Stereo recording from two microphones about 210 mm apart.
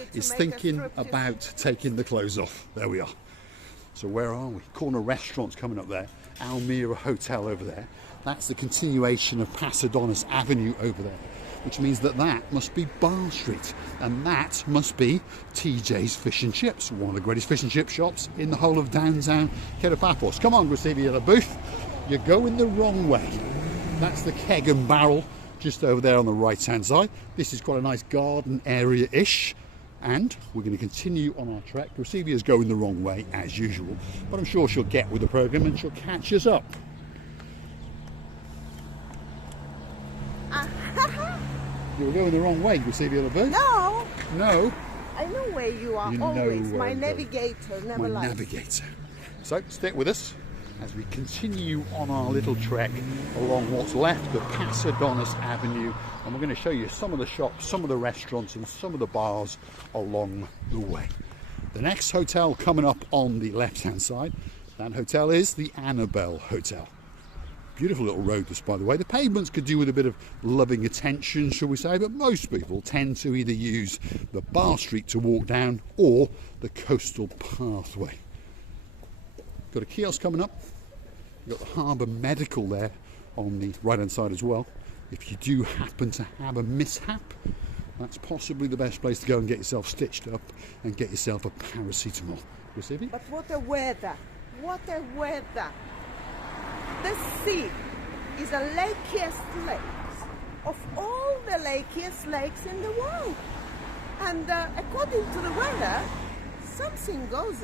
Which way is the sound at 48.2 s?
50° right (ahead or behind).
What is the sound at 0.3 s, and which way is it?
A man's voice, 60° right (ahead or behind).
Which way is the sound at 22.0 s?
45° right (ahead or behind).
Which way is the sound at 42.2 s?
40° right (ahead or behind).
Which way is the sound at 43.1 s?
45° right (ahead or behind).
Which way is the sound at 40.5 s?
10° right (ahead or behind).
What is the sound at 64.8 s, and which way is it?
Speech, 40° right (ahead or behind).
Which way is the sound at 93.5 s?
15° right (ahead or behind).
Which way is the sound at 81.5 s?
45° right (ahead or behind).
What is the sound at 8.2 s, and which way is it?
Speech, 20° right (ahead or behind).